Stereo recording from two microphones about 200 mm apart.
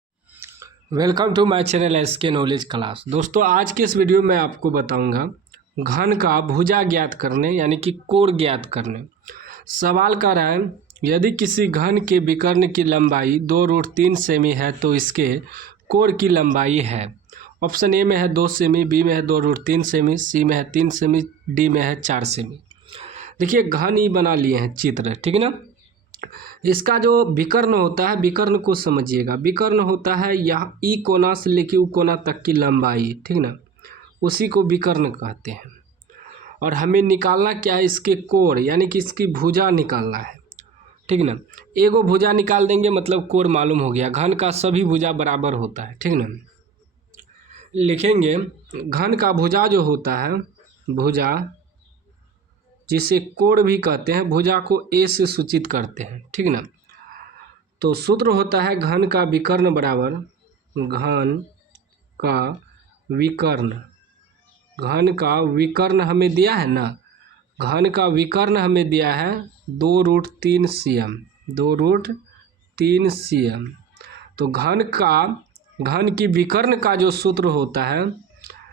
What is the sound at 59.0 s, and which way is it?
A man's voice, 55° right (ahead or behind).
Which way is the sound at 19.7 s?
45° right (ahead or behind).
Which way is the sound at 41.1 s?
30° right (ahead or behind).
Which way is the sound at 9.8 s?
45° right (ahead or behind).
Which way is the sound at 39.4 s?
50° right (ahead or behind).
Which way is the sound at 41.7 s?
50° right (ahead or behind).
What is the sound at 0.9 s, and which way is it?
Speech, 20° right (ahead or behind).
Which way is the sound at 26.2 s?
50° right (ahead or behind).